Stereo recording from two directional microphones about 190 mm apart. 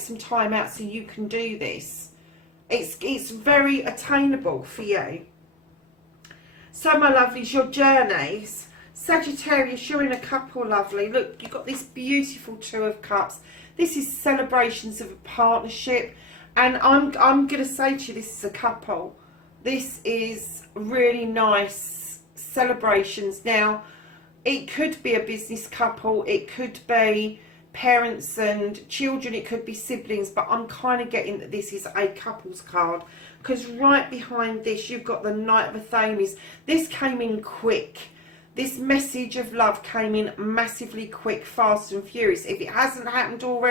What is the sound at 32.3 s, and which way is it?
A woman's voice, 45° right (ahead or behind).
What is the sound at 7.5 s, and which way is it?
Speech, 50° right (ahead or behind).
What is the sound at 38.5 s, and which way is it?
A woman's voice, 45° right (ahead or behind).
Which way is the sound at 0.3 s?
35° right (ahead or behind).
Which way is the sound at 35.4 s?
45° right (ahead or behind).